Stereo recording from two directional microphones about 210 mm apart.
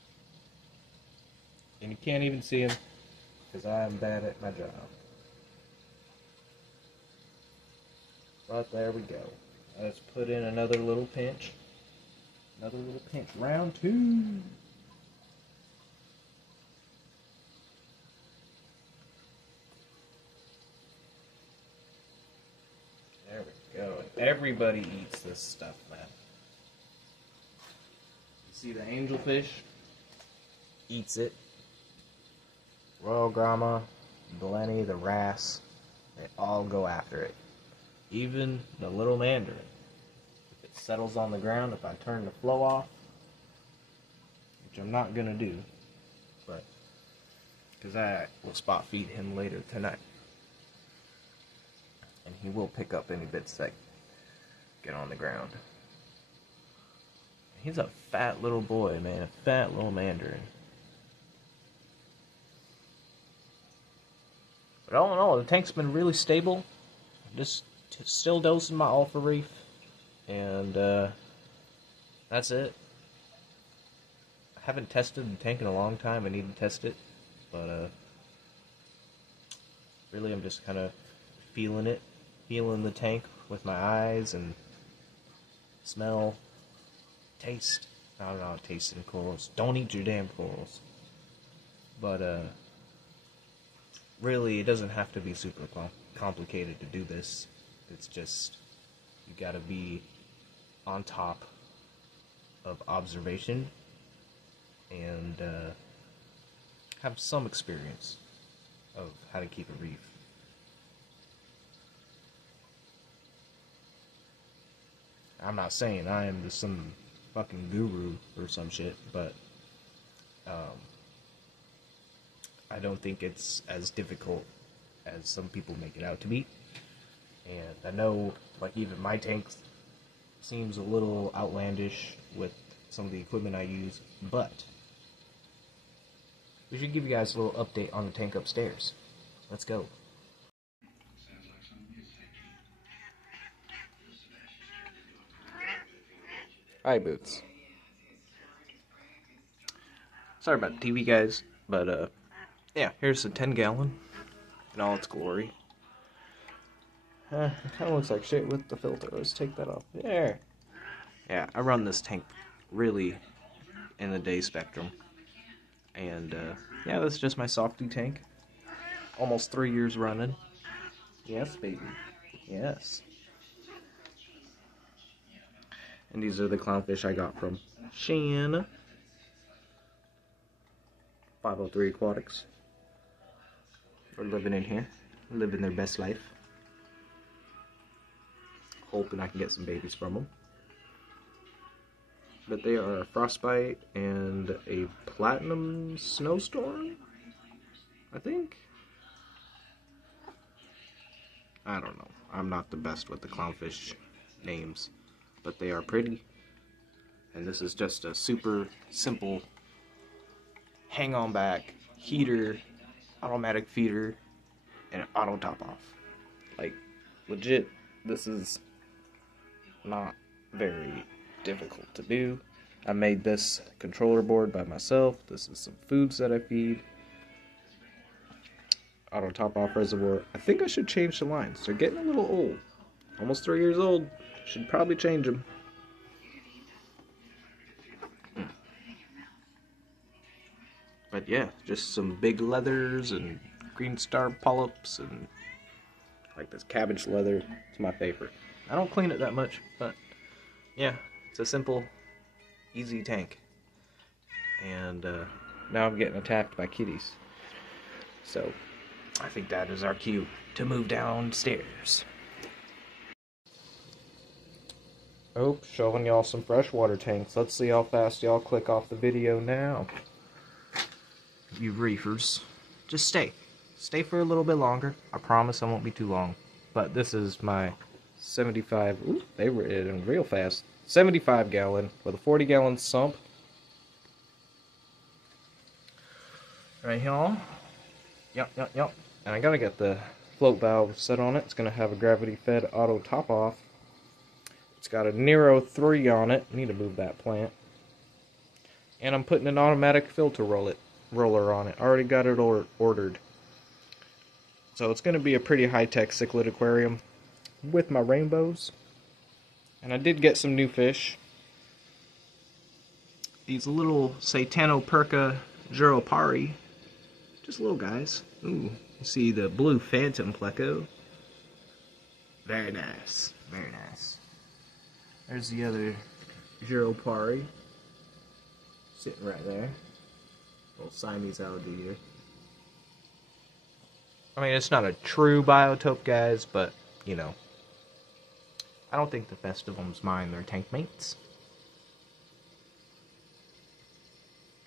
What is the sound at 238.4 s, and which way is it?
Dog, centre (ahead or behind).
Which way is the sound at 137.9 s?
20° left (ahead or behind).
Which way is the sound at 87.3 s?
40° left (ahead or behind).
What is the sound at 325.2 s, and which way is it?
Speech, centre (ahead or behind).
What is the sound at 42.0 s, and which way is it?
Speech, 25° left (ahead or behind).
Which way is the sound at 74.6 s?
35° left (ahead or behind).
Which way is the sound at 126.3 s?
40° left (ahead or behind).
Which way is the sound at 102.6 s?
40° left (ahead or behind).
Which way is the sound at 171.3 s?
10° left (ahead or behind).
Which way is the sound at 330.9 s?
15° right (ahead or behind).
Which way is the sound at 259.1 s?
5° left (ahead or behind).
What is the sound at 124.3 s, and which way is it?
Speech, 55° left (ahead or behind).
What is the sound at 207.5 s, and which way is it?
Speech, 5° right (ahead or behind).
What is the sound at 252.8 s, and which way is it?
Speech, centre (ahead or behind).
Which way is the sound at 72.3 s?
35° left (ahead or behind).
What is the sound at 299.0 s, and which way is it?
Speech, centre (ahead or behind).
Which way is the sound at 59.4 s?
35° left (ahead or behind).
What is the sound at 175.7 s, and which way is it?
Speech, 5° left (ahead or behind).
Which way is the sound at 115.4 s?
40° left (ahead or behind).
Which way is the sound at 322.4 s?
5° left (ahead or behind).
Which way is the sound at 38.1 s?
30° left (ahead or behind).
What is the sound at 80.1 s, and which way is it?
Speech, 30° left (ahead or behind).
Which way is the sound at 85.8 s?
35° left (ahead or behind).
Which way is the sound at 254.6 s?
Centre (ahead or behind).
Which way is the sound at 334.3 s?
Centre (ahead or behind).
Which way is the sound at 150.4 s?
5° left (ahead or behind).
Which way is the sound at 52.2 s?
25° left (ahead or behind).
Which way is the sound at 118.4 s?
35° left (ahead or behind).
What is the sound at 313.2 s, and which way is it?
Speech, centre (ahead or behind).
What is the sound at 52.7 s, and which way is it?
Speech, 15° left (ahead or behind).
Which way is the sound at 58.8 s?
25° left (ahead or behind).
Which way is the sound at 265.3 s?
5° left (ahead or behind).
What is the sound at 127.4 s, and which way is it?
Speech, 25° left (ahead or behind).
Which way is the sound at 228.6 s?
Centre (ahead or behind).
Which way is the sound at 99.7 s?
30° left (ahead or behind).